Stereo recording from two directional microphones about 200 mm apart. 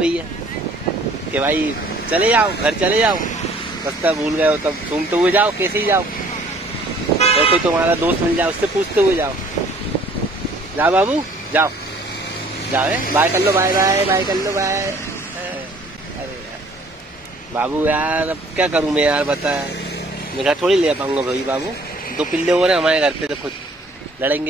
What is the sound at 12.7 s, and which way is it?
Speech, 10° right (ahead or behind).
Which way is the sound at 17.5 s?
10° right (ahead or behind).